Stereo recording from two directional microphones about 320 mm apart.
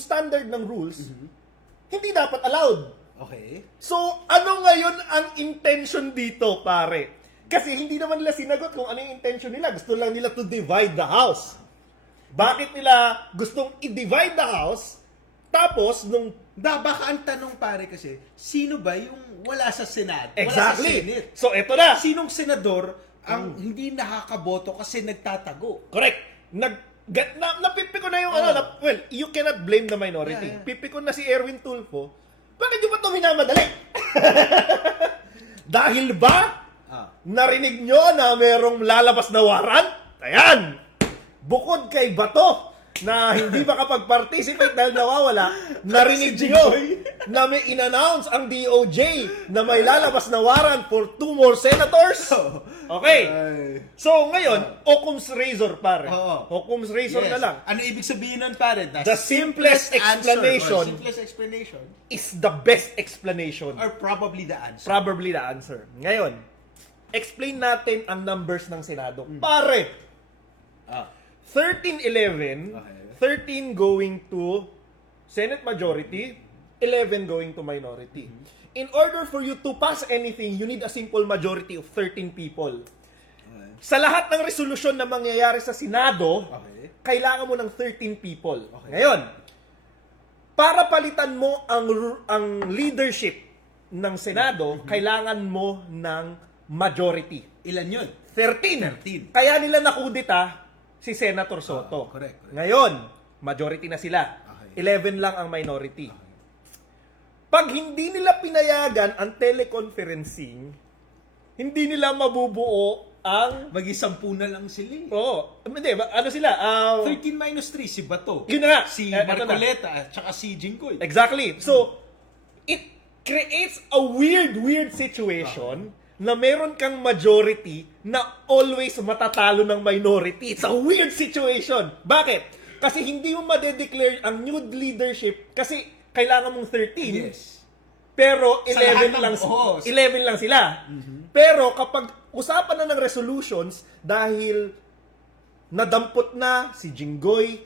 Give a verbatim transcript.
standard ng rules, mm-hmm. hindi dapat allowed. Okay. So, ano ngayon ang intention dito, pare? Kasi hindi naman nila sinagot kung ano yung intention nila. Gusto lang nila to divide the house. Bakit nila gustong i-divide the house? Tapos, nung... Da, baka ang tanong, pare, kasi, sino ba yung wala sa Senado? Exactly. Wala sa Senate? So, eto na. Sinong senador ang hmm. hindi nakakaboto kasi nagtatago? Correct. Nag... Na, napipiko na yung oh. ano, na, well, you cannot blame the minority. Yeah, yeah. Pipiko na si Erwin Tulfo. Bakit yung ba ito minamadali? Dahil ba ah. narinig nyo na merong lalabas na warrant? Ayan! Bukod kay Bato na hindi makapag-participate dahil nawawala, narinig nyo na may in-announce ang D O J na may lalabas na warrant for two more senators. Okay. So, ngayon, Occam's razor, pare. Occam's razor yes. na lang. Ano ibig sabihin nun, pare? The, the simplest, simplest explanation simplest explanation is the best explanation. Or probably the answer. Probably the answer. Ngayon, explain natin ang numbers ng Senado. Mm. Pare! Ah. thirteen eleven, okay. thirteen going to Senate majority, eleven going to minority. Mm-hmm. In order for you to pass anything, you need a simple majority of thirteen people. Okay. Sa lahat ng resolusyon na mangyayari sa Senado, okay. kailangan mo ng thirteen people. Okay. Ngayon, para palitan mo ang ang leadership ng Senado, mm-hmm. kailangan mo ng majority. Ilan yun? thirteen. thirteen. Kaya nila nakudita si Senator Soto. Uh, correct, correct. Ngayon, majority na sila. Okay. eleven lang ang minority. Okay. Pag hindi nila pinayagan ang teleconferencing, hindi nila mabubuo ang... Mag-isampu na lang sila. Oo. Hindi, ano sila? Uh, thirteen minus three, si Bato. Yun na. Si uh, Marcoleta, at saka si Jinggoy. Exactly. So, it creates a weird, weird situation okay. na meron kang majority na always matatalo ng minority. It's a weird situation. Bakit? Kasi hindi mo madedeclare ang new leadership kasi kailangan mong thirteen. Yes. Pero eleven lang, eleven lang sila. Mm-hmm. Pero kapag usapan na ng resolutions dahil nadampot na si Jinggoy,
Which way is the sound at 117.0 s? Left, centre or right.
Left.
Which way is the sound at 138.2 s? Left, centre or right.
Centre.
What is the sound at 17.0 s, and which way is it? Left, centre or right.
Speech, left.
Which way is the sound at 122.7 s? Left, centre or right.
Centre.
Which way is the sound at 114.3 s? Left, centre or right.
Left.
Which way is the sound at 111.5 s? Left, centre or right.
Centre.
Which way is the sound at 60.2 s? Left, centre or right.
Right.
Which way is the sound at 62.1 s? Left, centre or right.
Centre.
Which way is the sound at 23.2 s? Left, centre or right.
Left.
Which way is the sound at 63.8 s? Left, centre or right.
Left.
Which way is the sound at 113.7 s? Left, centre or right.
Left.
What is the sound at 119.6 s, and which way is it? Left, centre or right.
Speech, left.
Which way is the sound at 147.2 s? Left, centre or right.
Centre.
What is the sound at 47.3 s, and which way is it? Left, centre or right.
Speech, centre.